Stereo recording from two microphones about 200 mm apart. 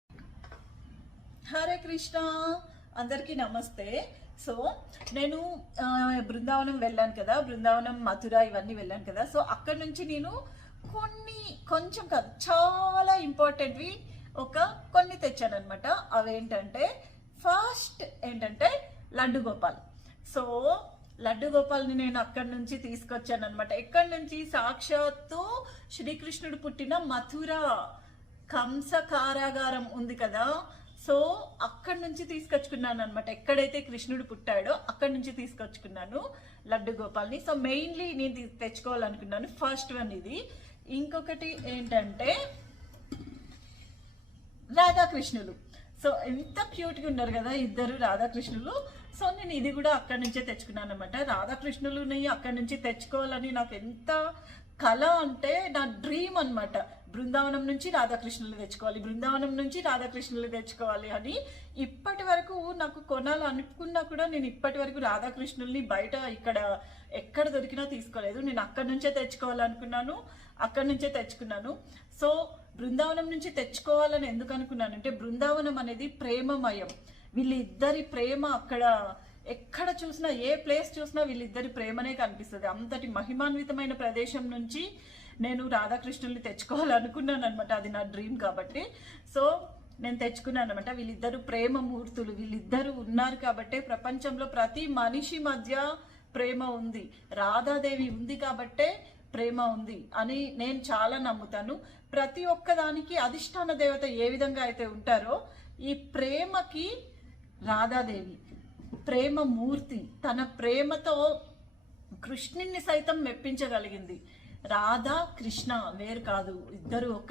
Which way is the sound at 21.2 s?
5° left (ahead or behind).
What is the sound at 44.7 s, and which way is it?
A woman's voice, centre (ahead or behind).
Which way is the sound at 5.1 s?
Centre (ahead or behind).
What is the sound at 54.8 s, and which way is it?
A woman's voice, centre (ahead or behind).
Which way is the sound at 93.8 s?
Centre (ahead or behind).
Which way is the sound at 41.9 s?
5° left (ahead or behind).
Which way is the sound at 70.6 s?
Centre (ahead or behind).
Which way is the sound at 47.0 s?
Centre (ahead or behind).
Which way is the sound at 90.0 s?
Centre (ahead or behind).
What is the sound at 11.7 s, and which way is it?
A woman's voice, 5° left (ahead or behind).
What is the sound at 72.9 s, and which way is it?
A woman's voice, centre (ahead or behind).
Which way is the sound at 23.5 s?
5° left (ahead or behind).